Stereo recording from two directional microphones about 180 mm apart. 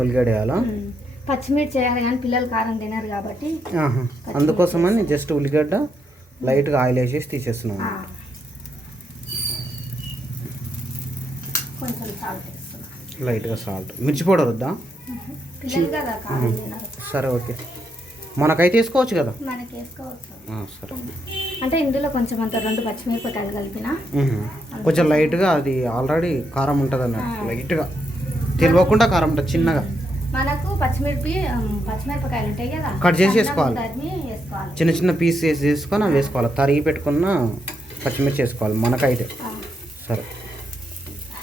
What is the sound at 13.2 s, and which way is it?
Speech, centre (ahead or behind).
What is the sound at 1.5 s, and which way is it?
A woman's voice, 35° left (ahead or behind).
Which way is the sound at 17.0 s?
10° right (ahead or behind).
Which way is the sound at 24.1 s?
Centre (ahead or behind).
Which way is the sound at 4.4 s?
15° right (ahead or behind).